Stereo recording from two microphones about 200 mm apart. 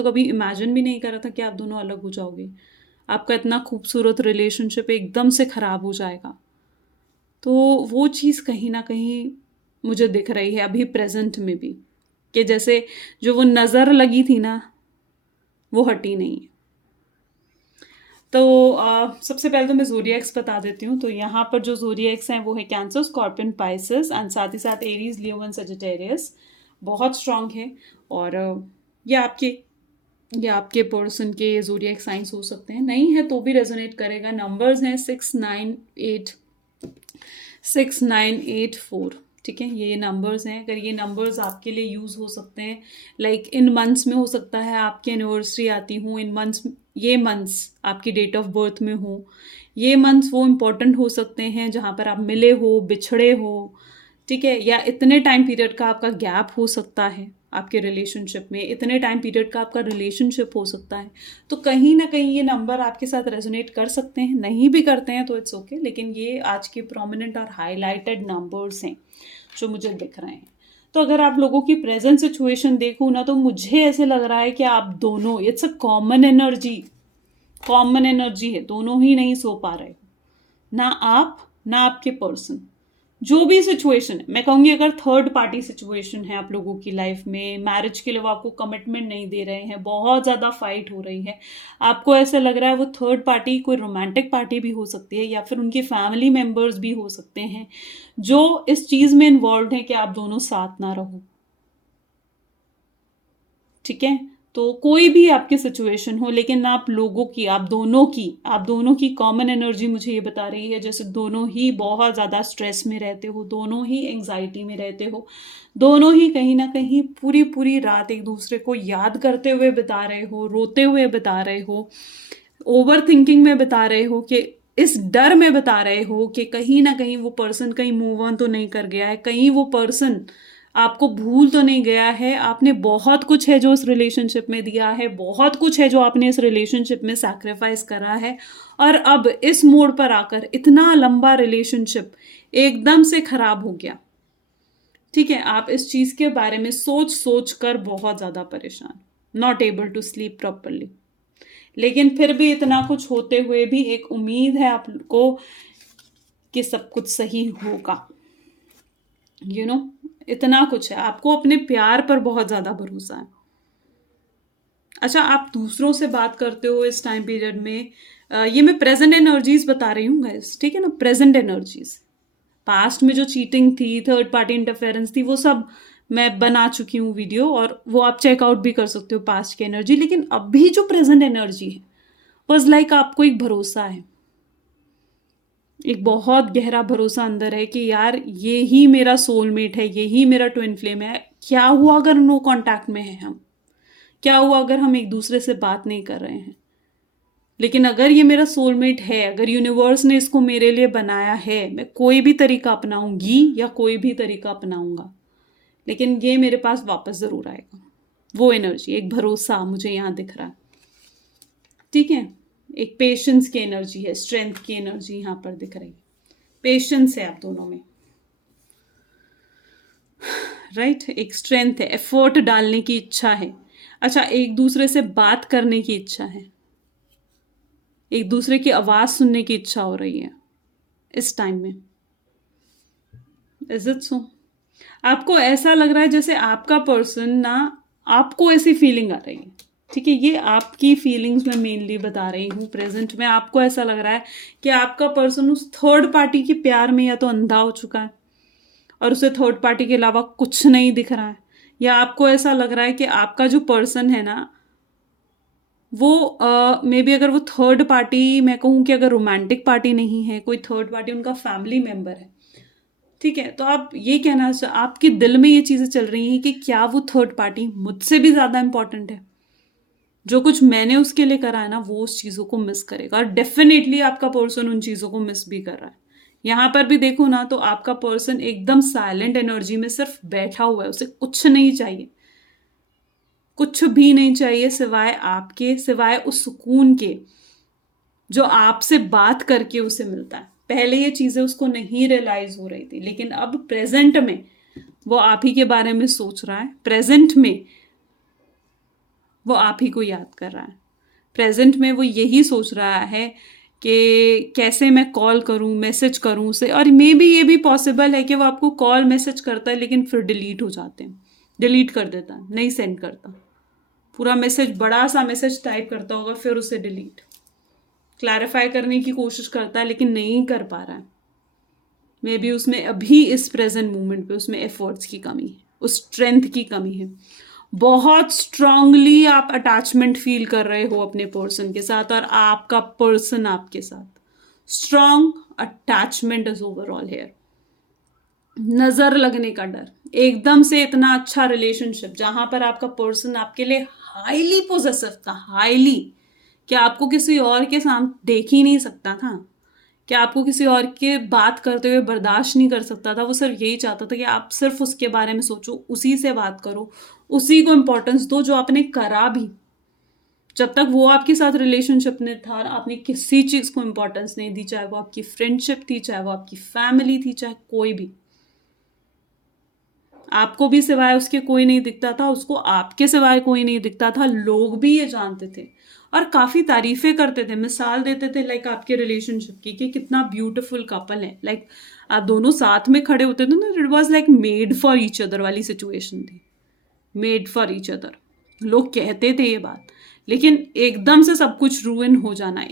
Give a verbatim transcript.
तो कभी इमेजिन भी नहीं करा था कि आप दोनों अलग हो जाओगे, आपका इतना खूबसूरत रिलेशनशिप एकदम से ख़राब हो जाएगा। तो वो चीज़ कहीं ना कहीं मुझे दिख रही है अभी प्रेजेंट में भी, कि जैसे जो वो नज़र लगी थी ना वो हटी नहीं है। तो आ, सबसे पहले तो मैं ज़ोडिएक्स बता देती हूँ। तो यहाँ पर जो ज़ोडिएक्स हैं वो है कैंसर, स्कॉर्पियन, पाइसेस एंड साथ ही साथ एरीज, लियो एंड सजिटेरियस। बहुत स्ट्रॉन्ग है और ये आपके ये आपके पर्सन के ज़ोडिएक साइंस हो सकते हैं, नहीं है तो भी रेजोनेट करेगा। नंबर्स हैं six nine eight six nine eight four, ठीक है, ये नंबर्स हैं। अगर ये नंबर्स आपके लिए यूज़ हो सकते हैं, लाइक इन मंथ्स में हो सकता है आपकी एनिवर्सरी आती हो, इन मंथ्स ये मंथ्स आपकी डेट ऑफ बर्थ में हो, ये मंथ्स वो इम्पॉर्टेंट हो सकते हैं जहाँ पर आप मिले हो, बिछड़े हो, ठीक है, या इतने टाइम पीरियड का आपका गैप हो सकता है आपके रिलेशनशिप में, इतने टाइम पीरियड का आपका रिलेशनशिप हो सकता है। तो कहीं ना कहीं ये नंबर आपके साथ रेजोनेट कर सकते हैं, नहीं भी करते हैं तो इट्स ओके, लेकिन ये आज के प्रोमिनेंट और हाईलाइटेड नंबर्स हैं जो मुझे दिख रहे हैं। तो अगर आप लोगों की प्रेजेंट सिचुएशन देखूँ ना, तो मुझे ऐसे लग रहा है कि आप दोनों, it's a common energy, common energy है, दोनों ही नहीं सो पा रहे हो, ना आप ना आपके पर्सन। जो भी सिचुएशन है, मैं कहूँगी अगर थर्ड पार्टी सिचुएशन है आप लोगों की लाइफ में, मैरिज के लिए वो आपको कमिटमेंट नहीं दे रहे हैं, बहुत ज़्यादा फाइट हो रही है, आपको ऐसा लग रहा है वो थर्ड पार्टी कोई रोमांटिक पार्टी भी हो सकती है या फिर उनकी फैमिली मेम्बर्स भी हो सकते हैं जो इस चीज़ में इन्वॉल्व हैं कि आप दोनों साथ ना रहो, ठीक है। तो कोई भी आपकी सिचुएशन हो, लेकिन आप लोगों की, आप दोनों की आप दोनों की कॉमन एनर्जी मुझे ये बता रही है जैसे दोनों ही बहुत ज़्यादा स्ट्रेस में रहते हो, दोनों ही एंग्जाइटी में रहते हो, दोनों ही कहीं ना कहीं पूरी पूरी रात एक दूसरे को याद करते हुए बिता रहे हो, रोते हुए बिता रहे हो, ओवर थिंकिंग में बिता रहे हो, कि इस डर में बता रहे हो कि कहीं ना कहीं वो पर्सन कहीं मूव ऑन तो नहीं कर गया है, कहीं वो पर्सन आपको भूल तो नहीं गया है। आपने बहुत कुछ है जो इस रिलेशनशिप में दिया है, बहुत कुछ है जो आपने इस रिलेशनशिप में सैक्रिफाइस करा है, और अब इस मोड़ पर आकर इतना लंबा रिलेशनशिप एकदम से खराब हो गया, ठीक है। आप इस चीज़ के बारे में सोच सोच कर बहुत ज़्यादा परेशान, not able to sleep properly, लेकिन फिर भी इतना कुछ होते हुए भी एक उम्मीद है आपको कि सब कुछ सही होगा, यू नो, इतना कुछ है, आपको अपने प्यार पर बहुत ज़्यादा भरोसा है। अच्छा, आप दूसरों से बात करते हो इस टाइम पीरियड में, आ, ये मैं प्रेजेंट एनर्जीज बता रही हूँ गाइस, ठीक है ना, प्रेजेंट एनर्जीज। पास्ट में जो चीटिंग थी, थर्ड पार्टी इंटरफेरेंस थी, वो सब मैं बना चुकी हूँ वीडियो, और वो आप चेकआउट भी कर सकते हो पास्ट की एनर्जी। लेकिन अभी जो प्रेजेंट एनर्जी है बस लाइक आपको एक भरोसा है, एक बहुत गहरा भरोसा अंदर है कि यार ये ही मेरा सोलमेट है, ये ही मेरा ट्विन फ्लेम है। क्या हुआ अगर नो कांटेक्ट में है हम, क्या हुआ अगर हम एक दूसरे से बात नहीं कर रहे हैं, लेकिन अगर ये मेरा सोलमेट है, अगर यूनिवर्स ने इसको मेरे लिए बनाया है, मैं कोई भी तरीका अपनाऊंगी या कोई भी तरीका अपनाऊंगा, लेकिन ये मेरे पास वापस ज़रूर आएगा। वो एनर्जी, एक भरोसा मुझे यहाँ दिख रहा है, ठीक है। एक पेशेंस की एनर्जी है, स्ट्रेंथ की एनर्जी यहाँ पर दिख रही है। पेशेंस है आप दोनों में, राइट right? एक स्ट्रेंथ है, एफर्ट डालने की इच्छा है। अच्छा, एक दूसरे से बात करने की इच्छा है, एक दूसरे की आवाज़ सुनने की इच्छा हो रही है इस टाइम में। Is it so? आपको ऐसा लग रहा है जैसे आपका पर्सन ना, आपको ऐसी फीलिंग आ रही है, ठीक है। ये आपकी फीलिंग्स में मेनली बता रही हूँ। प्रेजेंट में आपको ऐसा लग रहा है कि आपका पर्सन उस थर्ड पार्टी के प्यार में या तो अंधा हो चुका है और उसे थर्ड पार्टी के अलावा कुछ नहीं दिख रहा है, या आपको ऐसा लग रहा है कि आपका जो पर्सन है ना वो मे बी अगर वो थर्ड पार्टी, मैं कहूँ कि अगर रोमांटिक पार्टी नहीं है, कोई थर्ड पार्टी उनका फैमिली मेम्बर है, ठीक है। तो आप ये कहना, आपके दिल में ये चीज़ें चल रही हैं कि क्या वो थर्ड पार्टी मुझसे भी ज़्यादा इंपॉर्टेंट है, जो कुछ मैंने उसके लिए करा है ना वो उस चीज़ों को मिस करेगा। और डेफिनेटली आपका पर्सन उन चीज़ों को मिस भी कर रहा है। यहाँ पर भी देखो ना, तो आपका पर्सन एकदम साइलेंट एनर्जी में सिर्फ बैठा हुआ है, उसे कुछ नहीं चाहिए, कुछ भी नहीं चाहिए सिवाय आपके, सिवाय उस सुकून के जो आपसे बात करके उसे मिलता है। पहले ये चीज़ें उसको नहीं रियलाइज हो रही थी, लेकिन अब प्रेजेंट में वो आप ही के बारे में सोच रहा है, प्रेजेंट में वो आप ही को याद कर रहा है, प्रेजेंट में वो यही सोच रहा है कि कैसे मैं कॉल करूं, मैसेज करूं उसे। और मे बी ये भी पॉसिबल है कि वो आपको कॉल मैसेज करता है लेकिन फिर डिलीट हो जाते हैं, डिलीट कर देता है, नहीं सेंड करता, पूरा मैसेज, बड़ा सा मैसेज टाइप करता होगा फिर उसे डिलीट, क्लैरिफाई करने की कोशिश करता है लेकिन नहीं कर पा रहा है। मे बी उसमें अभी इस प्रेजेंट मोमेंट पे उसमें एफर्ट्स की कमी है, उस स्ट्रेंथ की कमी है। बहुत स्ट्रांगली आप अटैचमेंट फील कर रहे हो अपने पर्सन के साथ और आपका पर्सन आपके साथ, strong attachment is overall hair. नजर लगने का डर, एकदम से इतना अच्छा रिलेशनशिप जहां पर आपका पर्सन आपके लिए हाईली पोजेसिव था, हाईली, कि आपको किसी और के सामने देख ही नहीं सकता था, कि आपको किसी और के बात करते हुए बर्दाश्त नहीं कर सकता था। वो सिर्फ यही चाहता था कि आप सिर्फ उसके बारे में सोचो, उसी से बात करो, उसी को इम्पोर्टेंस दो जो आपने करा भी। जब तक वो आपके साथ रिलेशनशिप में था आपने किसी चीज़ को इम्पोर्टेंस नहीं दी, चाहे वो आपकी फ्रेंडशिप थी, चाहे वो आपकी फैमिली थी, चाहे कोई भी। आपको भी सिवाय उसके कोई नहीं दिखता था, उसको आपके सिवाय कोई नहीं दिखता था। लोग भी ये जानते थे और काफ़ी तारीफ़ें करते थे, मिसाल देते थे लाइक आपके रिलेशनशिप की कि कितना ब्यूटीफुल कपल है। लाइक आप दोनों साथ में खड़े होते थे ना, it was like made for each other वाली सिचुएशन थी, मेड फॉर ईच अदर। लोग कहते थे ये बात, लेकिन एकदम से सब कुछ रूइन हो जाना,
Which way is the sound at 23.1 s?
30° right (ahead or behind).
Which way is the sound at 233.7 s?
45° right (ahead or behind).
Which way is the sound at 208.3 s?
50° right (ahead or behind).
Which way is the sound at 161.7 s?
50° right (ahead or behind).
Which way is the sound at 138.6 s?
45° right (ahead or behind).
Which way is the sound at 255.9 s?
50° right (ahead or behind).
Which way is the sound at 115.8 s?
30° right (ahead or behind).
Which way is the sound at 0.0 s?
50° right (ahead or behind).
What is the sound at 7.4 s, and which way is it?
Speech, 50° right (ahead or behind).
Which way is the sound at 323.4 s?
50° right (ahead or behind).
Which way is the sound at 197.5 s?
50° right (ahead or behind).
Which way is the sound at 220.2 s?
50° right (ahead or behind).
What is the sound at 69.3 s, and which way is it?
Speech, 35° right (ahead or behind).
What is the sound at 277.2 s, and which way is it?
Speech, 50° right (ahead or behind).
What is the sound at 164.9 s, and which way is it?
Speech, 50° right (ahead or behind).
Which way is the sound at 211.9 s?
45° right (ahead or behind).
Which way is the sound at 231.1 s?
50° right (ahead or behind).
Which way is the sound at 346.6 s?
50° right (ahead or behind).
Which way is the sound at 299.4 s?
55° right (ahead or behind).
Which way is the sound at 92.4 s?
30° right (ahead or behind).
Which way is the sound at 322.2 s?
50° right (ahead or behind).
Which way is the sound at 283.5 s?
50° right (ahead or behind).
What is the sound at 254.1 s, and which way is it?
Speech, 55° right (ahead or behind).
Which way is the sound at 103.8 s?
30° right (ahead or behind).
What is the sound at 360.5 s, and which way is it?
Speech, 50° right (ahead or behind).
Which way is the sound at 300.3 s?
55° right (ahead or behind).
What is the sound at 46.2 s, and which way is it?
A woman's voice, 45° right (ahead or behind).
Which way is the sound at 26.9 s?
45° right (ahead or behind).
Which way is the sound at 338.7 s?
50° right (ahead or behind).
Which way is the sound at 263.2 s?
50° right (ahead or behind).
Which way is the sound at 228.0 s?
55° right (ahead or behind).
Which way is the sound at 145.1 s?
50° right (ahead or behind).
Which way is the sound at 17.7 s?
50° right (ahead or behind).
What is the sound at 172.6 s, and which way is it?
Speech, 50° right (ahead or behind).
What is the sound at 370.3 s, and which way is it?
A woman's voice, 50° right (ahead or behind).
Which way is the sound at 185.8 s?
45° right (ahead or behind).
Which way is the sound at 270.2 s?
50° right (ahead or behind).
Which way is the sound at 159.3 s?
40° right (ahead or behind).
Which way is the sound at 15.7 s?
45° right (ahead or behind).